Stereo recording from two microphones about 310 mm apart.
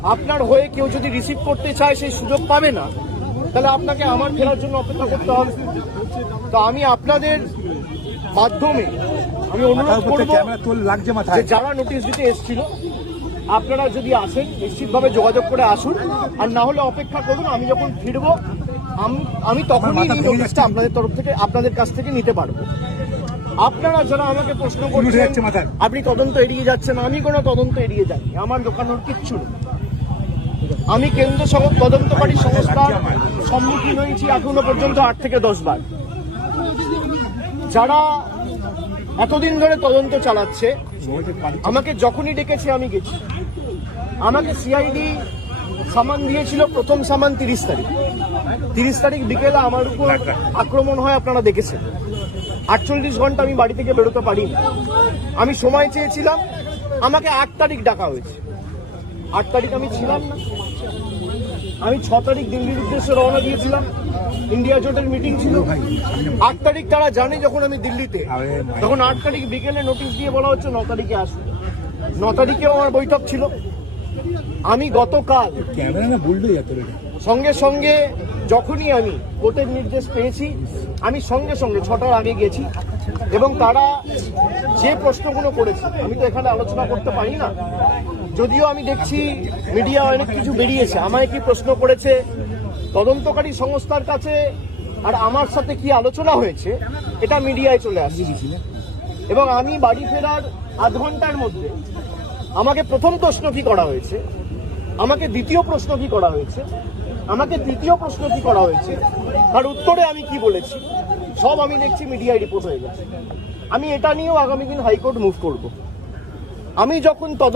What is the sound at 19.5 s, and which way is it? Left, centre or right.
Speech, centre.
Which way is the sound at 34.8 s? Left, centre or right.
Centre.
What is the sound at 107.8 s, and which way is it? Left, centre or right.
Speech, centre.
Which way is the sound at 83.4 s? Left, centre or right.
Centre.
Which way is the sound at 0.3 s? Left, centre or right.
Centre.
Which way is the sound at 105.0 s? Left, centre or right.
Centre.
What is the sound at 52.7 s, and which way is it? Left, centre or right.
A man's voice, centre.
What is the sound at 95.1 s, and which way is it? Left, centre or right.
Speech, centre.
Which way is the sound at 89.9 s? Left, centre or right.
Centre.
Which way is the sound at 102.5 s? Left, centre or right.
Centre.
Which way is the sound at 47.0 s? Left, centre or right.
Centre.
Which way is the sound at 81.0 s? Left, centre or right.
Centre.